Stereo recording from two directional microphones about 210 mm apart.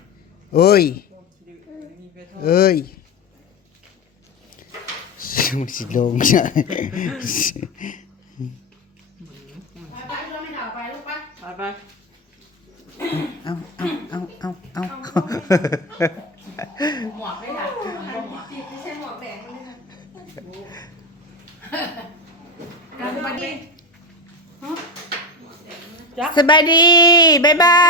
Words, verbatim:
Ôi ơi xịt lông chạyเอาเอาเอาเอาเอาหมวกด้วยค่ะติดไม่ใช่หมวกแดงเลยค่ะสบายดีบ๊ายบาย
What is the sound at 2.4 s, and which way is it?
Speech, 45° left (ahead or behind).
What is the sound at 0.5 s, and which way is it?
A man's voice, 50° left (ahead or behind).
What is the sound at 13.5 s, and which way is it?
Beatboxing, 25° left (ahead or behind).